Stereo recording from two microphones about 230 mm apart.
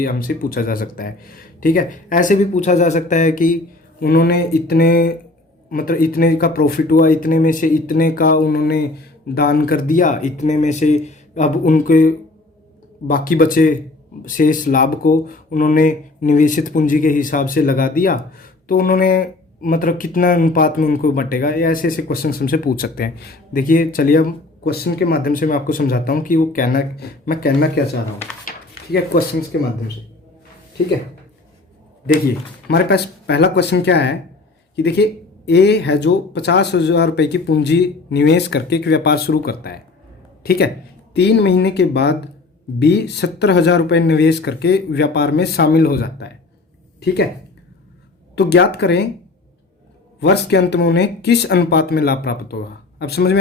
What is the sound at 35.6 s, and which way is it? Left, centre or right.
Speech, left.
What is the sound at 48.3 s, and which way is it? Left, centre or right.
Speech, left.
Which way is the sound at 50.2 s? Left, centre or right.
Left.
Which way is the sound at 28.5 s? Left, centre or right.
Left.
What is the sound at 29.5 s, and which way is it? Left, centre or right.
Speech, left.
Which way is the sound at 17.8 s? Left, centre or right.
Left.